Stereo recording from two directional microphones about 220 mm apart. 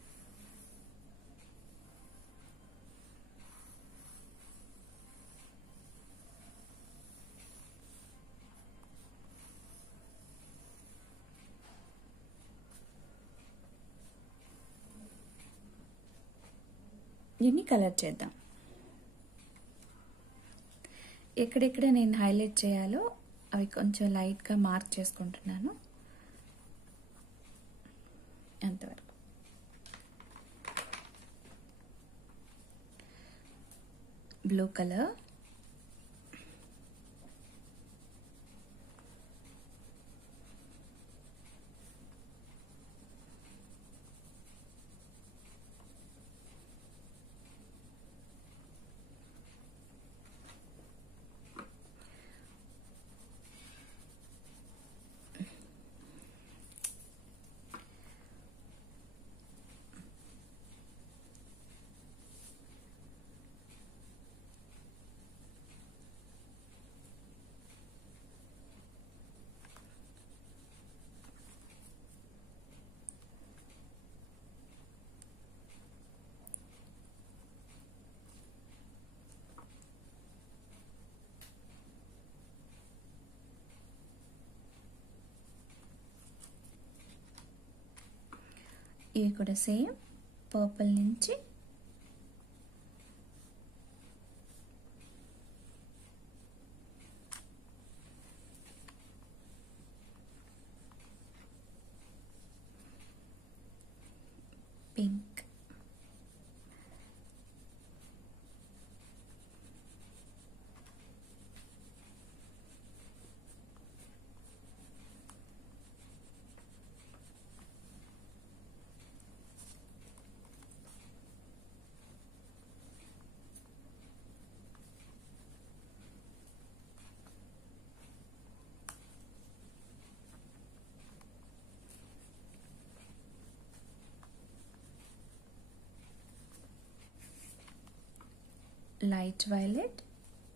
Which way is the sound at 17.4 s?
25° right (ahead or behind).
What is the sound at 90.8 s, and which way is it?
Speech, 90° right.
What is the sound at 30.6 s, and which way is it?
Typing, 30° right (ahead or behind).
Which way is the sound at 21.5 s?
40° right (ahead or behind).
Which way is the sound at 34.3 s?
45° right (ahead or behind).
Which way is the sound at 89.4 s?
90° right.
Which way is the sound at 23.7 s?
40° right (ahead or behind).